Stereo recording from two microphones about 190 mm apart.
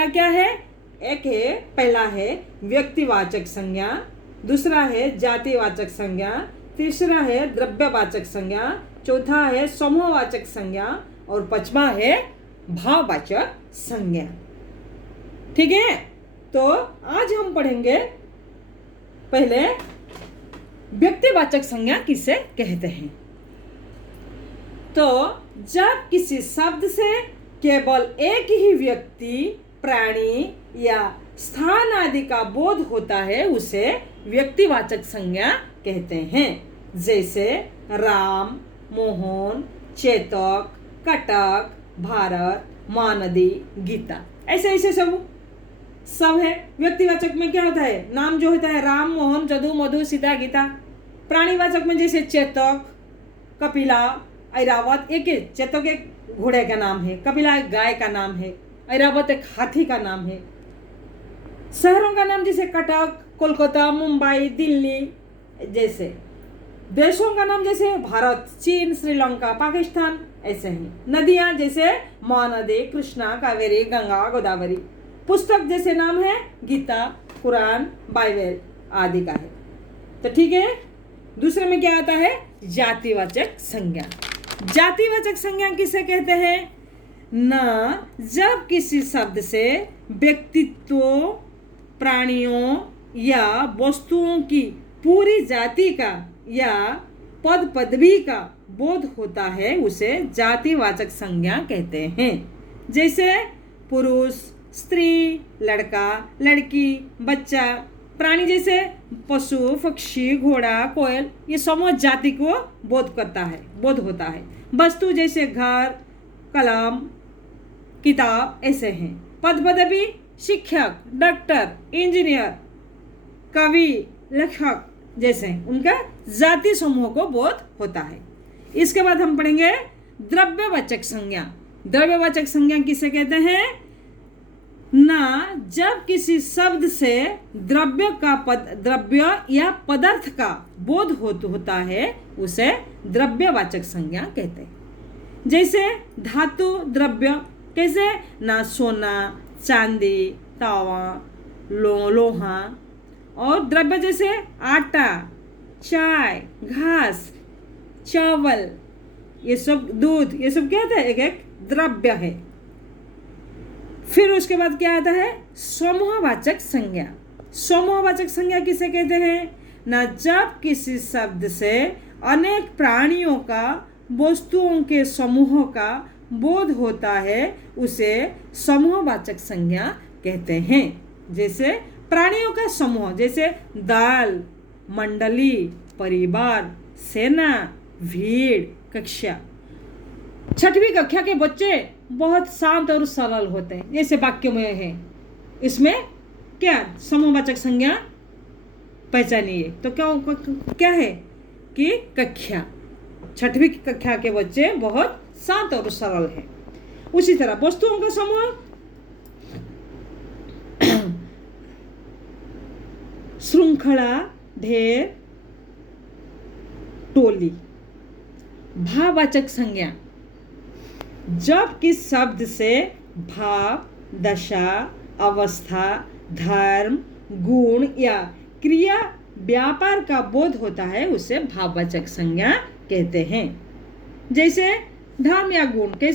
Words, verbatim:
क्या है? एक है, पहला है व्यक्तिवाचक संज्ञा, दूसरा है जातिवाचक संज्ञा, तीसरा है द्रव्यवाचक संज्ञा, चौथा है समूहवाचक संज्ञा और पांचवा है भाववाचक संज्ञा। ठीक है, तो आज हम पढ़ेंगे पहले व्यक्तिवाचक संज्ञा किसे कहते हैं। तो जब किसी शब्द से केवल एक ही व्यक्ति, प्राणी या स्थान आदि का बोध होता है उसे व्यक्तिवाचक संज्ञा कहते हैं। जैसे राम, मोहन, चेतक, कटक, भारत, महानदी, गीता, ऐसे ऐसे सब सब है। व्यक्तिवाचक में क्या होता है? नाम जो होता है राम, मोहन, जदू, मधु, सीता, गीता। प्राणीवाचक में जैसे चेतक, कपिला, ऐरावत, एक चेतक एक घोड़े का नाम है, कपिला एक गाय का नाम है, ऐरावत एक हाथी का नाम है। शहरों का नाम जैसे कटक, कोलकाता, मुंबई, दिल्ली। जैसे देशों का नाम जैसे भारत, चीन, श्रीलंका, पाकिस्तान, ऐसे ही। नदियां जैसे महानदी, कृष्णा, कावेरी, गंगा, गोदावरी। पुस्तक जैसे नाम है गीता, कुरान, बाइबल आदि का है। तो ठीक है, दूसरे में क्या आता है? जातिवाचक संज्ञा। जातिवाचक संज्ञा किसे कहते हैं? ना जब किसी शब्द से व्यक्तित्व, प्राणियों या वस्तुओं की पूरी जाति का या पद पदवी का बोध होता है उसे जातिवाचक संज्ञा कहते हैं। जैसे पुरुष, स्त्री, लड़का, लड़की, बच्चा। प्राणी जैसे पशु, पक्षी, घोड़ा, कोयल, ये समूह जाति को बोध करता है, बोध होता है। वस्तु जैसे घर, कलम, किताब, ऐसे हैं। पद पदवी शिक्षक, डॉक्टर, इंजीनियर, कवि, लेखक जैसे उनका जाति समूह को बोध होता है। इसके बाद हम पढ़ेंगे द्रव्यवाचक संज्ञा। द्रव्यवाचक संज्ञा किसे कहते हैं? ना जब किसी शब्द से द्रव्य का पद द्रव्य या पदार्थ का बोध हो, होता है उसे द्रव्यवाचक संज्ञा कहते हैं। जैसे धातु, द्रव्य, कैसे? ना सोना, चांदी, तावा, लो लोहा। और द्रव्य जैसे आटा, चाय, घास, चावल, ये सब, दूध, ये सब क्या होता है? एक एक द्रव्य है। फिर उसके बाद क्या आता है? समूहवाचक संज्ञा। समूहवाचक संज्ञा किसे कहते हैं? ना जब किसी शब्द से अनेक प्राणियों का, वस्तुओं के समूह का बोध होता है उसे समूहवाचक संज्ञा कहते हैं। जैसे प्राणियों का समूह जैसे दल, मंडली, परिवार, सेना, भीड़, कक्षा। छठवीं कक्षा के बच्चे बहुत शांत और सरल होते हैं, जैसे वाक्य में है। इसमें क्या समूहवाचक संज्ञा पहचानिए तो क्या क्या है कि कक्षा, छठवीं कक्षा के बच्चे बहुत शांत और सरल हैं। उसी तरह वस्तुओं का समूह श्रृंखला, ढेर, टोली। भाववाचक संज्ञा जब किस शब्द से भाव, दशा, अवस्था, धर्म, गुण या क्रिया, व्यापार का बोध होता है उसे भाववाचक संज्ञा कहते हैं। जैसे धर्म या गुण, कैसे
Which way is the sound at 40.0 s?
60° left (ahead or behind).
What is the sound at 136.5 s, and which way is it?
A woman's voice, 60° left (ahead or behind).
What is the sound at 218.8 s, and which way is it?
A woman's voice, 70° left (ahead or behind).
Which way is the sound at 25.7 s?
60° left (ahead or behind).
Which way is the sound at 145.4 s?
60° left (ahead or behind).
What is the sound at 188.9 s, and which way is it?
A woman's voice, 60° left (ahead or behind).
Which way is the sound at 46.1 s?
60° left (ahead or behind).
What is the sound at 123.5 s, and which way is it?
A woman's voice, 60° left (ahead or behind).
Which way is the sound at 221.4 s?
60° left (ahead or behind).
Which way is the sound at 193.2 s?
65° left (ahead or behind).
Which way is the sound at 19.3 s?
60° left (ahead or behind).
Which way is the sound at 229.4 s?
70° left (ahead or behind).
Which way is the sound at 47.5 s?
60° left (ahead or behind).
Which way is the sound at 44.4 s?
60° left (ahead or behind).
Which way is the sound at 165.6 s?
60° left (ahead or behind).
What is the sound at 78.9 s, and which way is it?
A woman's voice, 55° left (ahead or behind).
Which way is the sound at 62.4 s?
75° left (ahead or behind).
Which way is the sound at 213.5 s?
50° left (ahead or behind).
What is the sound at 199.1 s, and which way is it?
A woman's voice, 40° left (ahead or behind).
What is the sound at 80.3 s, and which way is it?
A woman's voice, 60° left (ahead or behind).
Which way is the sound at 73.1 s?
60° left (ahead or behind).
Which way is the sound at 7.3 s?
60° left (ahead or behind).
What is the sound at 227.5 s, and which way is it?
A woman's voice, 45° left (ahead or behind).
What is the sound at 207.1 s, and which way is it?
A woman's voice, 50° left (ahead or behind).